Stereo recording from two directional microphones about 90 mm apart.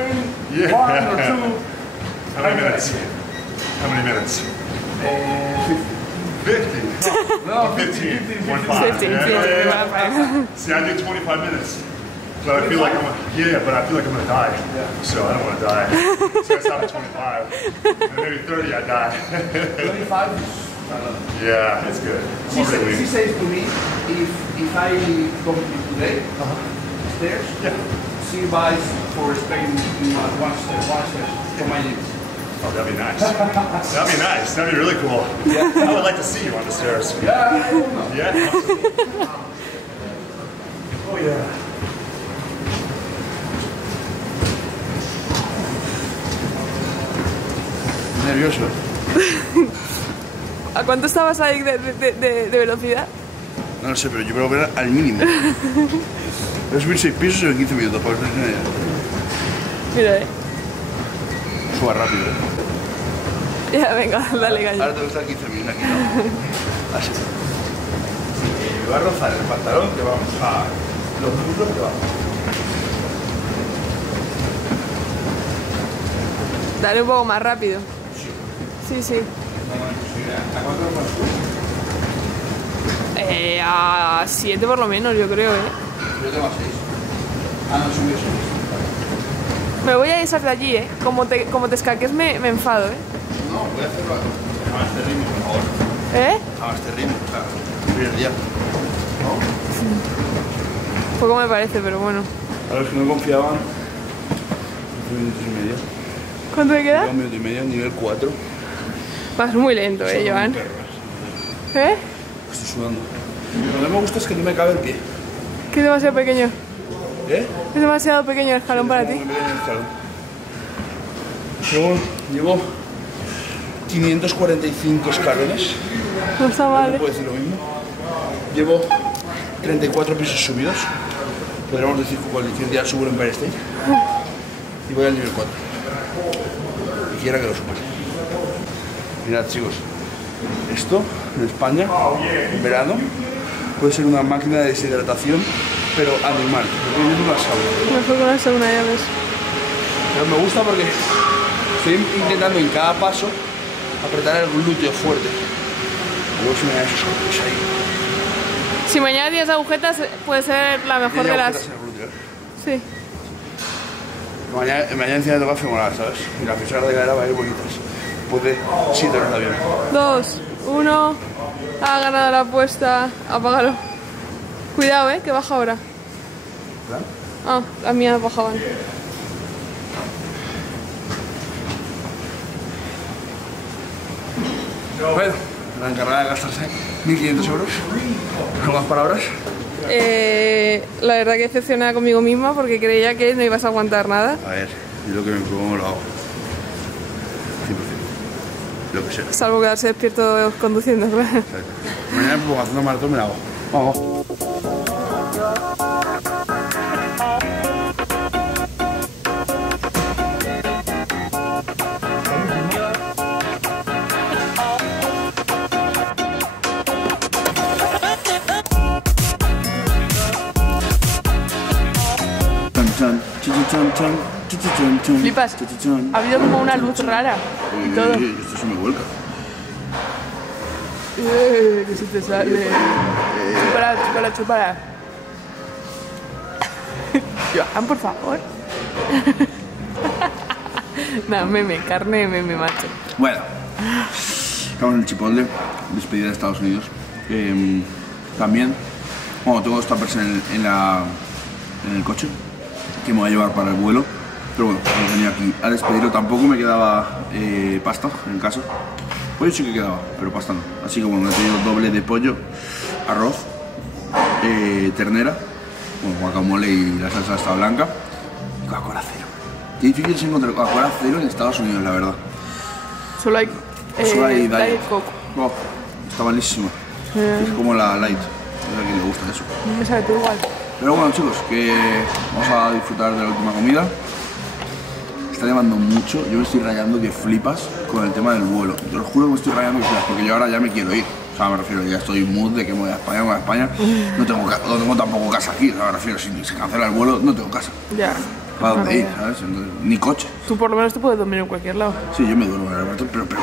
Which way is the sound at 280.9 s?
Centre (ahead or behind).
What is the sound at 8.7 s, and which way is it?
A man's voice, 30° right (ahead or behind).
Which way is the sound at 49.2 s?
10° right (ahead or behind).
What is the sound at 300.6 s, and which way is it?
Speech, 20° right (ahead or behind).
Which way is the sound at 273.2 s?
15° right (ahead or behind).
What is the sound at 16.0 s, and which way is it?
Speech, 30° right (ahead or behind).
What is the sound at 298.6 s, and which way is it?
A man's voice, centre (ahead or behind).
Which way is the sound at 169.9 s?
15° right (ahead or behind).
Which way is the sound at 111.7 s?
20° right (ahead or behind).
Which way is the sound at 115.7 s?
15° right (ahead or behind).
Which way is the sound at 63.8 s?
30° right (ahead or behind).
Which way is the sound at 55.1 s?
20° right (ahead or behind).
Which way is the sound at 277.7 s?
Centre (ahead or behind).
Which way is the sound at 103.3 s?
Centre (ahead or behind).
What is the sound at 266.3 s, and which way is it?
Speech, centre (ahead or behind).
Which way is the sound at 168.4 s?
5° left (ahead or behind).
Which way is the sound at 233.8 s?
30° right (ahead or behind).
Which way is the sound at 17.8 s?
25° right (ahead or behind).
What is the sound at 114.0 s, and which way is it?
Speech, centre (ahead or behind).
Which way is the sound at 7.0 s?
30° right (ahead or behind).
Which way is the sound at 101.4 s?
25° right (ahead or behind).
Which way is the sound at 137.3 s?
Centre (ahead or behind).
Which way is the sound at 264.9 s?
5° left (ahead or behind).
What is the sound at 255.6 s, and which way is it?
Speech, centre (ahead or behind).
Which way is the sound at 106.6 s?
10° right (ahead or behind).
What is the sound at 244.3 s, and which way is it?
Music, centre (ahead or behind).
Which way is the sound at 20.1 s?
5° right (ahead or behind).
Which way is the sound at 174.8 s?
10° right (ahead or behind).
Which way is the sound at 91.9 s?
25° right (ahead or behind).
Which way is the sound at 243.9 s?
10° right (ahead or behind).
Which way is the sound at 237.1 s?
5° right (ahead or behind).